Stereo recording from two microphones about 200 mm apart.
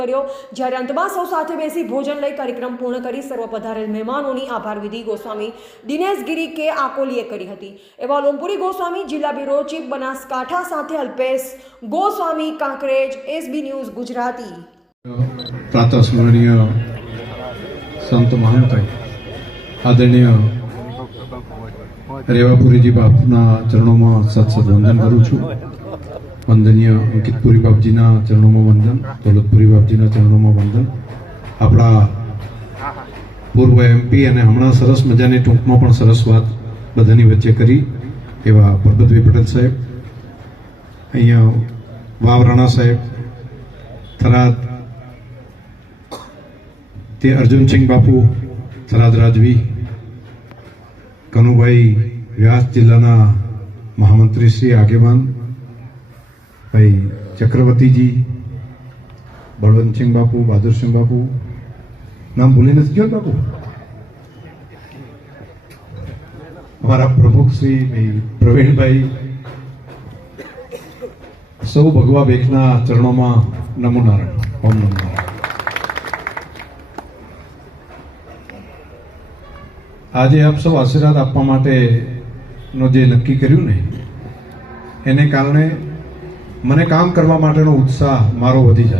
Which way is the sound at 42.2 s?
60° right (ahead or behind).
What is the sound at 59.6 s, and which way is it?
A man's voice, 60° right (ahead or behind).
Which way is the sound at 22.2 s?
60° right (ahead or behind).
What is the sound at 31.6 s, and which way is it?
A man's voice, 60° right (ahead or behind).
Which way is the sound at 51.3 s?
65° right (ahead or behind).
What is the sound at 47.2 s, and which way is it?
A man's voice, 60° right (ahead or behind).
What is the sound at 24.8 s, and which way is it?
A man's voice, 30° right (ahead or behind).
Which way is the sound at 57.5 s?
60° right (ahead or behind).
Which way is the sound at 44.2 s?
60° right (ahead or behind).